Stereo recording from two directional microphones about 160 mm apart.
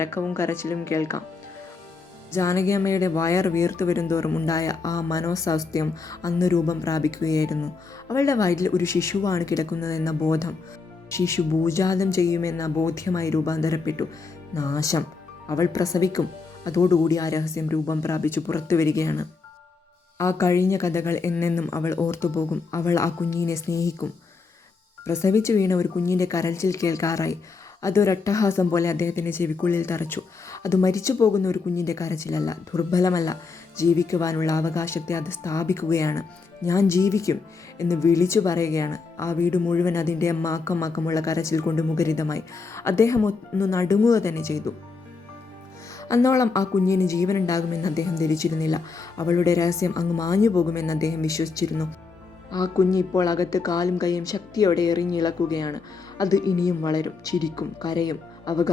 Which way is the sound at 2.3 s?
20° left (ahead or behind).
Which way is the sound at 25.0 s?
15° left (ahead or behind).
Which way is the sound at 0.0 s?
15° left (ahead or behind).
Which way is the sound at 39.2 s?
15° left (ahead or behind).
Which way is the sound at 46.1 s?
20° left (ahead or behind).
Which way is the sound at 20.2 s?
20° left (ahead or behind).